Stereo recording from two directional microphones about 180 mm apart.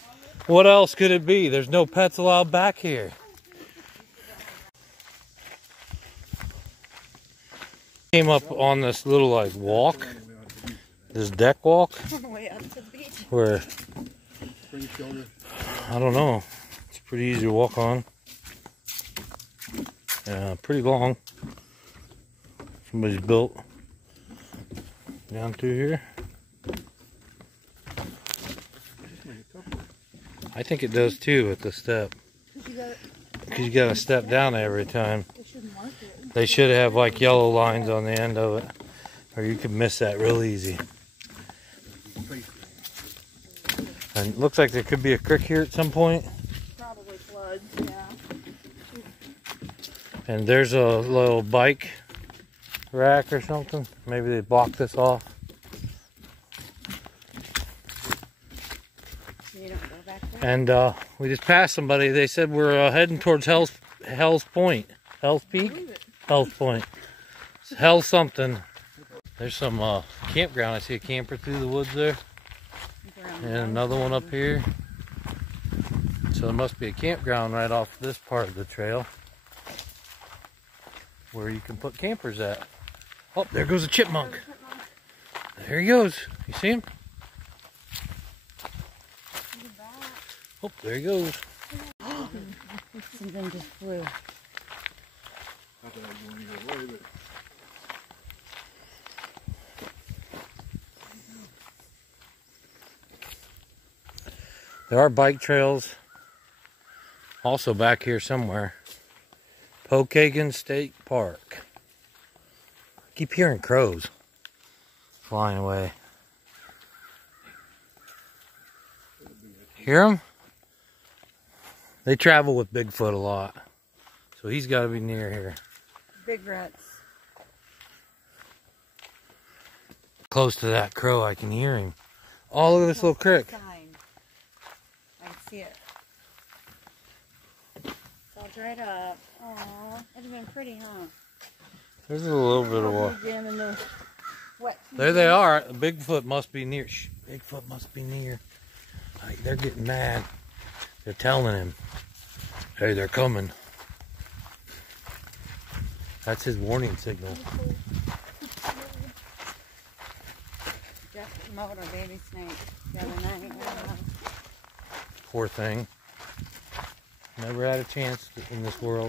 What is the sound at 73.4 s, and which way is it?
Speech, centre (ahead or behind).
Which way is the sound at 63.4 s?
5° left (ahead or behind).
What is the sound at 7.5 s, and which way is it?
Speech, centre (ahead or behind).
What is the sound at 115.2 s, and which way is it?
Speech, 10° right (ahead or behind).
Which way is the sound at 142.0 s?
Centre (ahead or behind).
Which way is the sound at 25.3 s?
Centre (ahead or behind).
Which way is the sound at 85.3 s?
5° right (ahead or behind).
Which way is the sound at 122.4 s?
20° left (ahead or behind).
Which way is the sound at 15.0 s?
5° left (ahead or behind).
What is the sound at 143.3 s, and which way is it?
Speech, 35° right (ahead or behind).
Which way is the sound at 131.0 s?
20° left (ahead or behind).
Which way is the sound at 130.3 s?
5° left (ahead or behind).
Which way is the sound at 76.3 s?
Centre (ahead or behind).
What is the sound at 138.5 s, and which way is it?
Speech, 45° left (ahead or behind).